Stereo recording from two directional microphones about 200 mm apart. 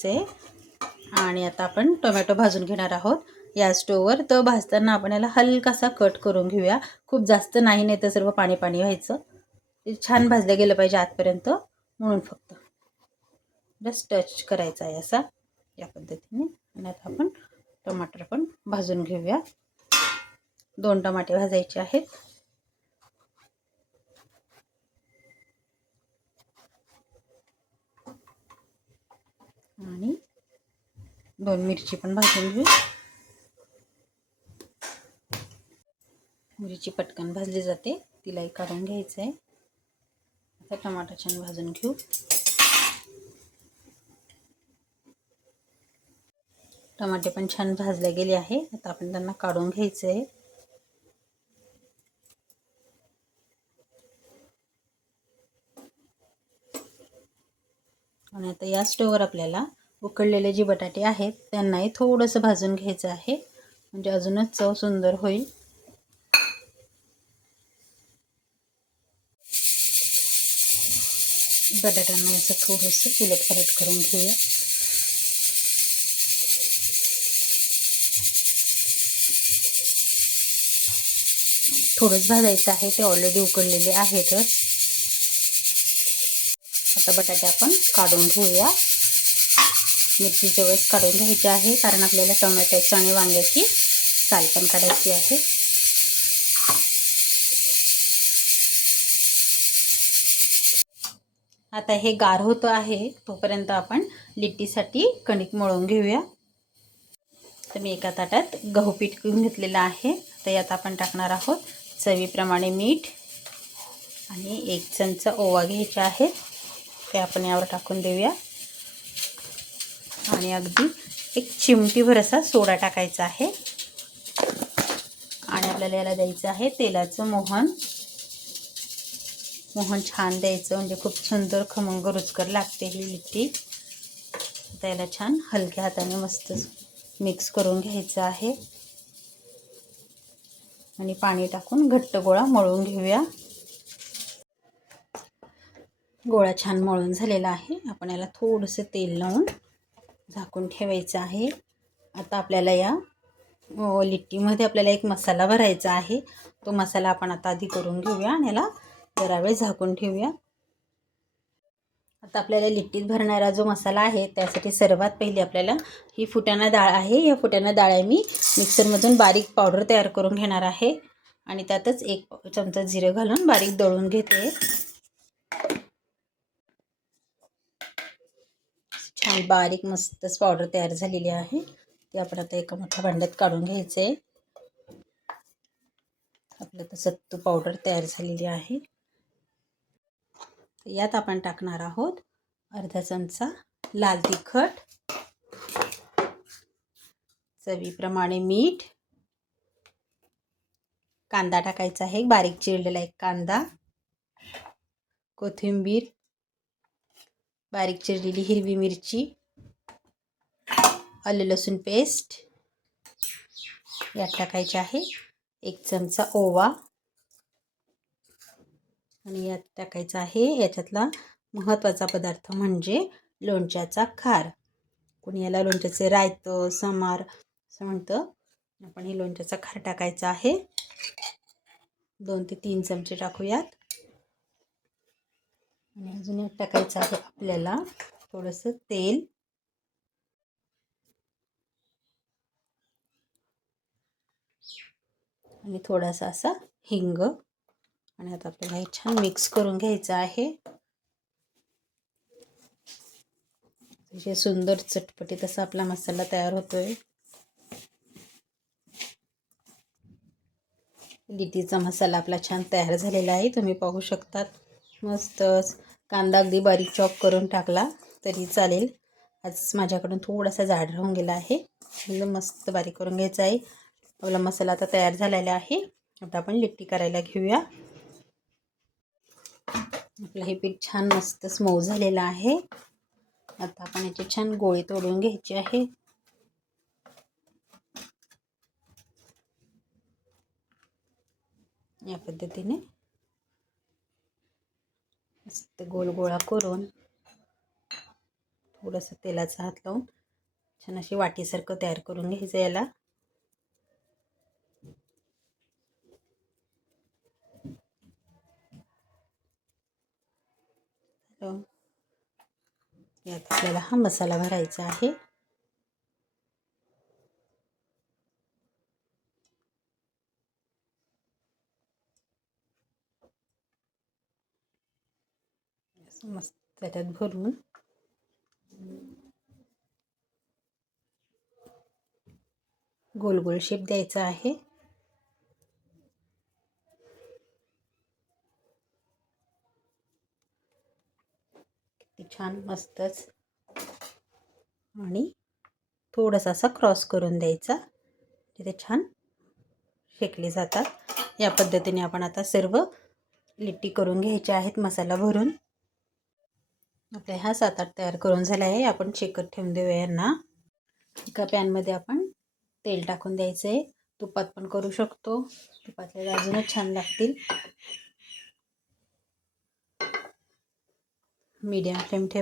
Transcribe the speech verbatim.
आणि आता आपण टोमॅटो भाजून घेणार आहोत या स्टोववर. तर भाजताना आपण याला हलकासा कट करून घेऊया, खूप जास्त नाही, नाही तर सर्व पाणी पाणी व्हायचं. ते छान भाजलं गेलं पाहिजे आतपर्यंत, म्हणून फक्त जस्ट टच करायचा आहे असा या पद्धतीने. आणि आता आपण टमाटर पण भाजून घेऊया. दोन टमाटे भाजायचे आहेत. आणि दोन मिरची पण भाजून घेऊ. मिरची पटकन भाजली जाते, तिलाही काढून घ्यायचं आहे. आता टमाटर छान भाजून घेऊ. टमाटे पण छान भाजले गेले आहे. आता आपण त्यांना काढून घ्यायचं आहे. आणि आता या स्टोववर आपल्याला उकडलेले जे बटाटे आहेत त्यांनाही थोडंसं भाजून घ्यायचं आहे, म्हणजे अजूनच चव सुंदर होईल. बटाट्यांना असं थोडंसं उलट पलट करून घेऊया. थोडंच भाजायचं आहे, ते ऑलरेडी उकडलेले आहेतच. आता बटाटे आपण काढून घेऊया. मिरचीच्या वेळेस काढून घ्यायची आहे, कारण आपल्याला टोमॅटोची आणि वांग्याची साल पण काढायची आहे. आता हे गार होतं आहे, तोपर्यंत आपण लिट्टीसाठी कणिक मळून घेऊया. तर मी एका ताटात गहू पीठ घेऊन घेतलेलं आहे. तर यात आपण टाकणार आहोत चवीप्रमाणे मीठ आणि एक चमचा ओवा घ्यायचा आहे, ते आपण यावर टाकून देऊया. आणि अगदी एक चिमटीभर असा सोडा टाकायचा आहे. आणि आपल्याला याला द्यायचं आहे तेलाचं मोहन. मोहन छान द्यायचं, म्हणजे खूप सुंदर खमंग रुचकर लागते ही लिट्टी. त्याला छान हलक्या हाताने मस्त मिक्स करून घ्यायचं आहे. आणि पाणी टाकून घट्ट गोळा मळून घेऊया. गोळा छान मळून झालेला आहे. आपण याला थोडंसं तेल लावून झाकून ठेवायचं आहे. आता आपल्याला या लिट्टीमध्ये आपल्याला एक मसाला भरायचा आहे. तो मसाला आपण आता आधी करून घेऊया आणि याला जरा वेळ झाकून ठेवूया. आता आपल्याला लिट्टीत भरणारा जो मसाला आहे त्यासाठी सर्वात पहिली आपल्याला ही फुटाणा डाळ आहे. या फुटाणा डाळ मी मिक्सरमधून बारीक पावडर तयार करून घेणार आहे. आणि त्यातच एक चमचा जिरं घालून बारीक दळून घेते. छान बारीक मस्तच पावडर तयार झालेली आहे. ती आपण आता एका मोठ्या भांड्यात काढून घ्यायचं आहे. आपलं तर सत्तू पावडर तयार झालेली आहे. यात आपण टाकणार आहोत अर्धा चमचा लाल तिखट, चवीप्रमाणे मीठ, कांदा टाकायचा आहे, बारीक चिरलेला एक कांदा, कोथिंबीर, बारीक चिरलेली हिरवी मिरची, आलं लसूण पेस्ट यात टाकायचे आहे, एक चमचा ओवा आणि यात टाकायचा आहे याच्यातला महत्त्वाचा पदार्थ म्हणजे लोणच्याचा खार. कोणी याला लोणच्याचे रायतं, समार असं म्हणतं. आपण हे लोणच्याचा खार टाकायचा आहे. दोन ते तीन चमचे टाकूयात. आणि अजून यात टाकायचं आहे आपल्याला थोडंसं तेल, आणि थोडासा असा हिंग. आणि आता आपल्याला हे छान मिक्स करून घ्यायचं आहे. अतिशय सुंदर चटपटीत असा आपला मसाला तयार होतोय. लिटीचा मसाला आपला छान तयार झालेला आहे. तुम्ही पाहू शकतात. मस्त कांदा अगदी बारीक चॉप करून टाकला तरी चालेल. आज माझ्याकडून थोडासा जाड राहून गेला आहे. एकदम मस्त बारीक करून घ्यायचा आहे. आपला मसाला आता तयार झालेला आहे. आता आपण लिट्टी करायला घेऊया. आपलं हे पीठ छान मस्त स्मऊ झालेलं आहे. आता आपण याचे छान गोळे तोडून घ्यायचे आहे. या पद्धतीने मस्त गोल गोळा करून थोडंसं तेलाचा हात लावून छान अशी वाटीसारखं तयार करून घ्यायचं याला. यात आपल्याला हा मसाला भरायचा आहे. मस्त त्याच्यात भरून गोल गोल शेप द्यायचा आहे. छान मस्तच. आणि थोडासा असा क्रॉस करून द्यायचा, तिथे छान शेकले जातात. या पद्धतीने आपण आता सर्व लिट्टी करून घ्यायच्या आहेत मसाला भरून. आपल्या हा सात आठ तयार करून झाला आहे. आपण चेकत ठेवून देऊया यांना. एका पॅनमध्ये आपण तेल टाकून द्यायचं आहे. तुपात पण करू शकतो, तुपातल्या अजूनच छान लागतील. मीडियम फ्लेम ठेव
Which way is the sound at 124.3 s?
25° right (ahead or behind).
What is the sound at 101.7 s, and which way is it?
A woman's voice, 5° left (ahead or behind).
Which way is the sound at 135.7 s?
10° left (ahead or behind).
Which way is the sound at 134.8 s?
Centre (ahead or behind).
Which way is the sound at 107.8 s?
5° left (ahead or behind).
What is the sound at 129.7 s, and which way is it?
Speech, 5° left (ahead or behind).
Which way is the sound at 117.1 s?
10° left (ahead or behind).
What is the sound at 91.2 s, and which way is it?
Speech, centre (ahead or behind).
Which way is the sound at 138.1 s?
10° left (ahead or behind).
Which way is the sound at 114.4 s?
Centre (ahead or behind).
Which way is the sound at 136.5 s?
20° left (ahead or behind).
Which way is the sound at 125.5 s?
5° left (ahead or behind).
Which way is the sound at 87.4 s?
20° left (ahead or behind).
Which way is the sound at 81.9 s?
Centre (ahead or behind).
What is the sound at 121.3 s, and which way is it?
Speech, centre (ahead or behind).